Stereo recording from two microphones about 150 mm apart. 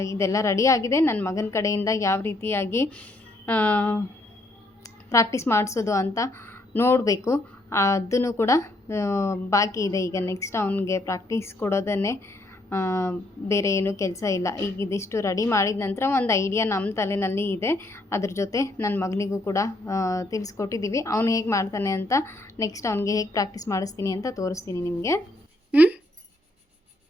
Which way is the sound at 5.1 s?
20° left (ahead or behind).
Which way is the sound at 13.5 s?
20° left (ahead or behind).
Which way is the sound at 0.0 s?
20° left (ahead or behind).